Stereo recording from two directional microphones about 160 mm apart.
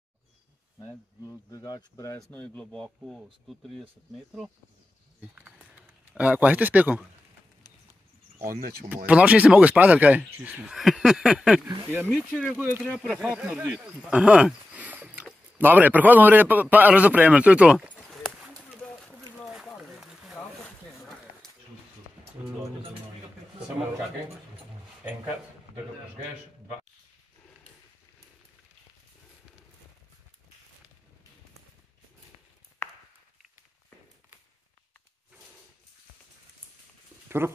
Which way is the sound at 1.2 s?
20° left (ahead or behind).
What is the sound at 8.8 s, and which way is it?
Speech, 10° right (ahead or behind).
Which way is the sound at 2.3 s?
10° left (ahead or behind).